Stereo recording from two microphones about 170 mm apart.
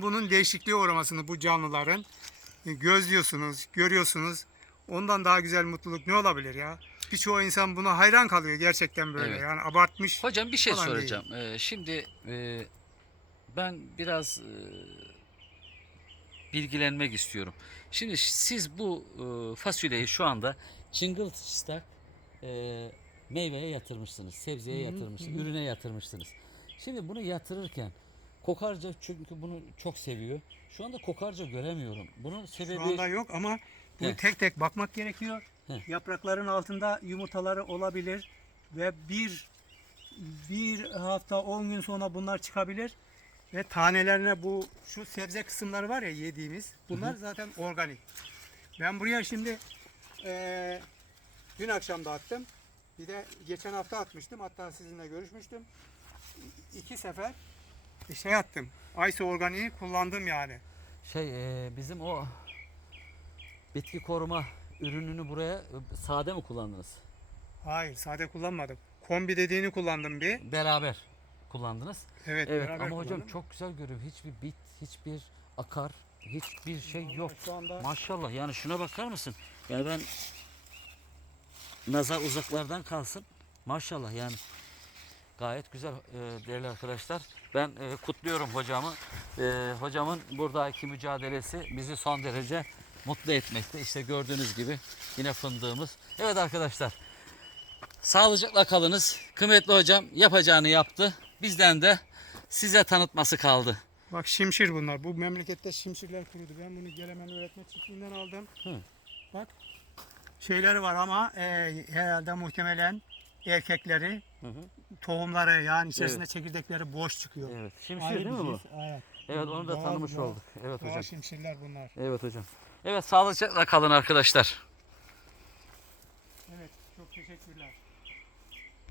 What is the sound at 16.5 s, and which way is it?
Speech, 10° left (ahead or behind).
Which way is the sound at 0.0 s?
20° right (ahead or behind).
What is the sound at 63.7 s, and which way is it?
Speech, 15° left (ahead or behind).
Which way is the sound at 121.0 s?
90° right.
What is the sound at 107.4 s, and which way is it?
Speech, 20° left (ahead or behind).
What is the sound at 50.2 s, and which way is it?
Speech, 20° left (ahead or behind).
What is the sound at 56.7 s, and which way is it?
Speech, 15° left (ahead or behind).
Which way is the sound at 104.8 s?
15° left (ahead or behind).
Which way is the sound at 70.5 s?
20° left (ahead or behind).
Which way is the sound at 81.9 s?
5° left (ahead or behind).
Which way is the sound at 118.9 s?
10° left (ahead or behind).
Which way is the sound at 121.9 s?
15° left (ahead or behind).